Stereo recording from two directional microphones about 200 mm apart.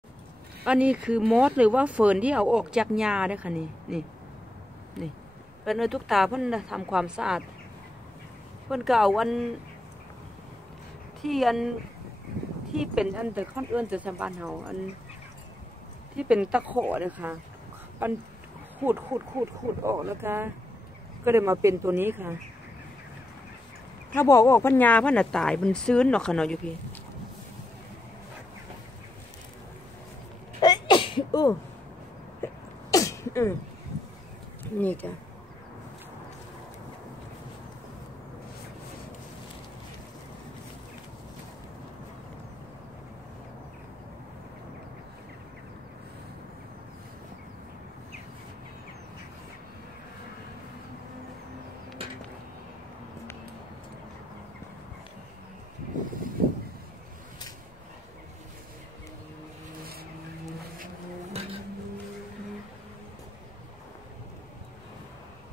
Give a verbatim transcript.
อันนี้คือมอสหรือว่าเฟิร์นที่เอาออกจากหญ้าได้ค่ะนี่นี่นี่เพิ่นเอาทุกตาเพิ่นทำความสะอาดเพิ่นก็เอาอันที่อันที่เป็นอันแต่ข้อนเอื้อนแต่สมบัติเฮาอันที่เป็นตะขอเลยค่ะอันขูดขูดขูดขูดออกแล้วก็ก็เลยมาเป็นตัวนี้ค่ะถ้าบอกออกพันยาพันน่ะตายมันซื้นเนาะค่ะเนาะอยู่พี่โอ้นี่จ้ะ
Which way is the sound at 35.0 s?
10° left (ahead or behind).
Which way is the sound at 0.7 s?
5° right (ahead or behind).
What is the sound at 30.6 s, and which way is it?
Sneeze, 20° left (ahead or behind).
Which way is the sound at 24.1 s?
15° left (ahead or behind).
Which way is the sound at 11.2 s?
Centre (ahead or behind).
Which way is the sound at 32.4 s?
10° left (ahead or behind).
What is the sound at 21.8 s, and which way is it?
Speech, 10° right (ahead or behind).